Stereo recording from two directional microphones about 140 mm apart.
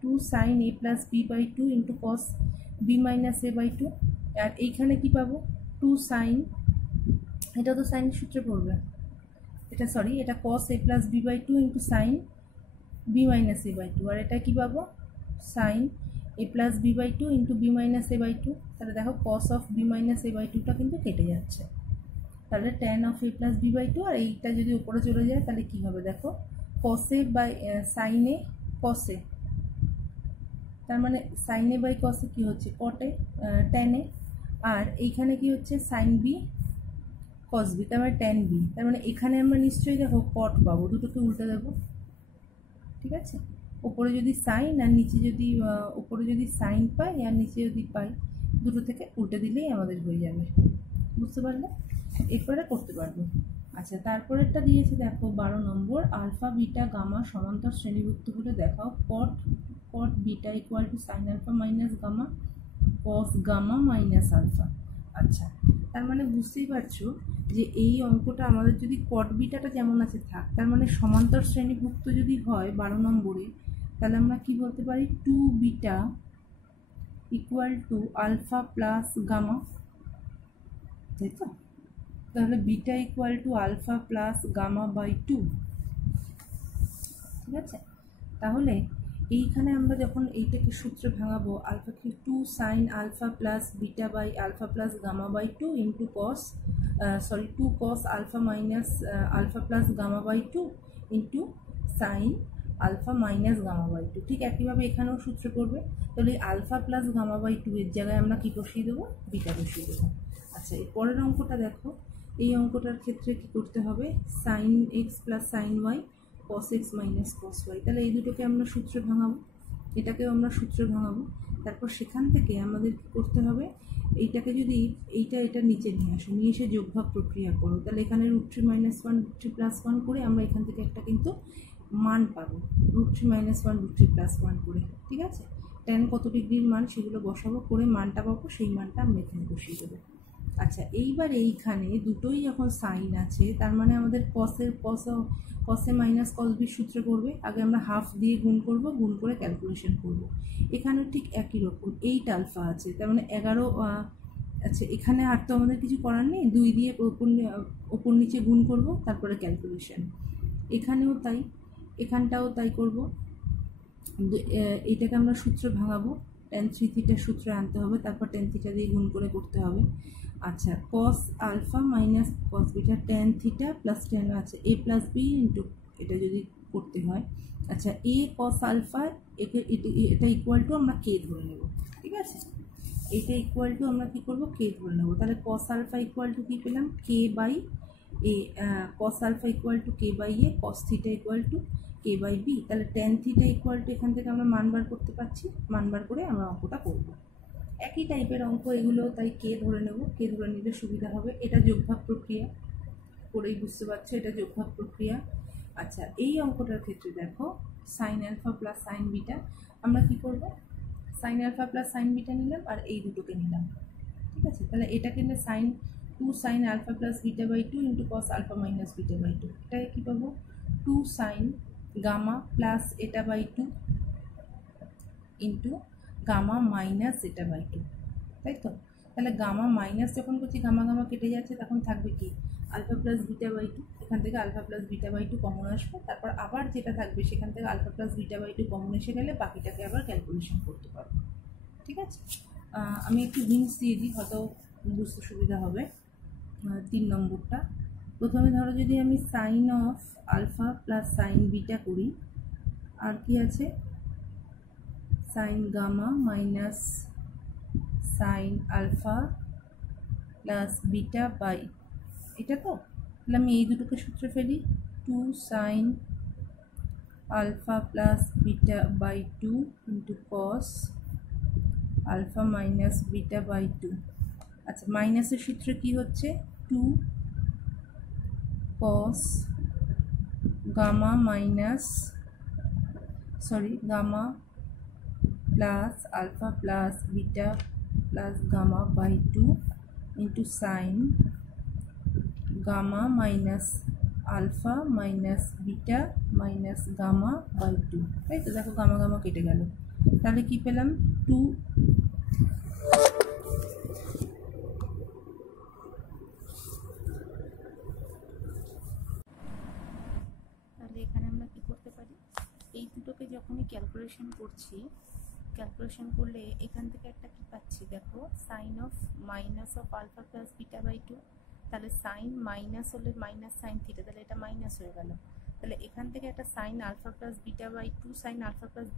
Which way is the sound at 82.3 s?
10° right (ahead or behind).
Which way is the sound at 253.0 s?
20° right (ahead or behind).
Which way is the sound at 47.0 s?
20° right (ahead or behind).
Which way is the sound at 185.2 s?
20° right (ahead or behind).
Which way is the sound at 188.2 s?
20° right (ahead or behind).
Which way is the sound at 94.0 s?
25° right (ahead or behind).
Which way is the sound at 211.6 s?
10° right (ahead or behind).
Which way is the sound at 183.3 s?
20° right (ahead or behind).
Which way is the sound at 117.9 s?
25° right (ahead or behind).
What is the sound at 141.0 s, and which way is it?
A woman's voice, 20° right (ahead or behind).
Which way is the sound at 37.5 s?
20° right (ahead or behind).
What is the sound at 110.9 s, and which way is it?
Speech, 20° right (ahead or behind).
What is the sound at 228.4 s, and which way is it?
A woman's voice, 10° right (ahead or behind).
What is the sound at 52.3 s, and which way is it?
A woman's voice, 20° right (ahead or behind).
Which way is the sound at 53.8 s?
30° right (ahead or behind).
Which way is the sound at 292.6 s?
5° left (ahead or behind).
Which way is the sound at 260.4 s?
Centre (ahead or behind).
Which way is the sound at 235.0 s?
10° right (ahead or behind).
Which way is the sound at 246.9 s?
15° right (ahead or behind).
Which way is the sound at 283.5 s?
5° left (ahead or behind).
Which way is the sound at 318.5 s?
10° left (ahead or behind).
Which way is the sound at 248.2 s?
15° right (ahead or behind).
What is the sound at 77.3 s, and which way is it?
Speech, 20° right (ahead or behind).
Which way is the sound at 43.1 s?
15° right (ahead or behind).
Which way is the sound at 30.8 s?
25° right (ahead or behind).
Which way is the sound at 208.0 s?
10° right (ahead or behind).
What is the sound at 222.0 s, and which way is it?
A woman's voice, 5° right (ahead or behind).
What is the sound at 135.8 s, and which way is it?
Speech, 25° right (ahead or behind).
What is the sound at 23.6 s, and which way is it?
A woman's voice, 20° right (ahead or behind).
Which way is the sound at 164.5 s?
25° right (ahead or behind).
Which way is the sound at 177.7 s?
25° right (ahead or behind).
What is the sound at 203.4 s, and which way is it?
A woman's voice, 20° right (ahead or behind).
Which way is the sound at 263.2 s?
Centre (ahead or behind).